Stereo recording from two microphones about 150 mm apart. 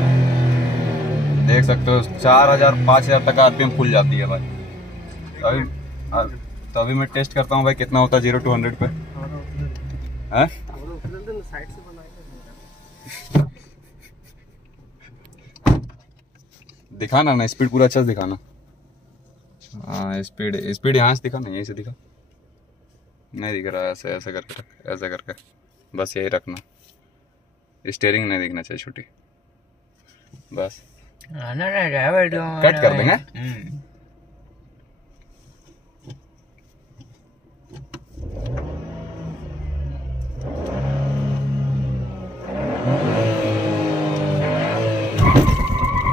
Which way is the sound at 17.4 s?
45° left (ahead or behind).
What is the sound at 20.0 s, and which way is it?
Speech, 15° left (ahead or behind).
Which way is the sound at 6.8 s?
50° left (ahead or behind).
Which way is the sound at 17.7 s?
65° left (ahead or behind).